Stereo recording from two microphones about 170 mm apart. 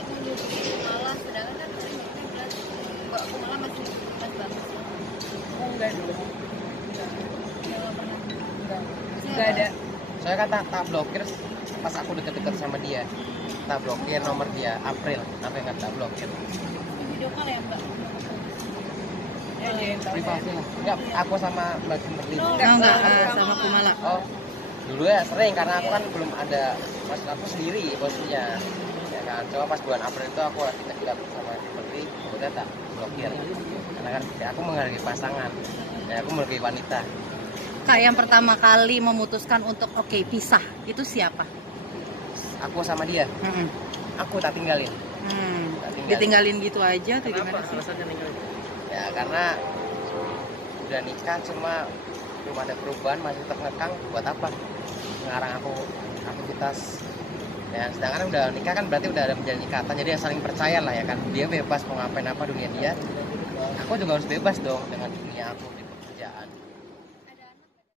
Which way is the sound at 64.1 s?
5° right (ahead or behind).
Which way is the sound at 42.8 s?
10° right (ahead or behind).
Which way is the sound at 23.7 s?
50° right (ahead or behind).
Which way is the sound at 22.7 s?
50° right (ahead or behind).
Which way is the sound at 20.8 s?
5° right (ahead or behind).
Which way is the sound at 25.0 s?
5° right (ahead or behind).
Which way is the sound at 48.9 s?
5° right (ahead or behind).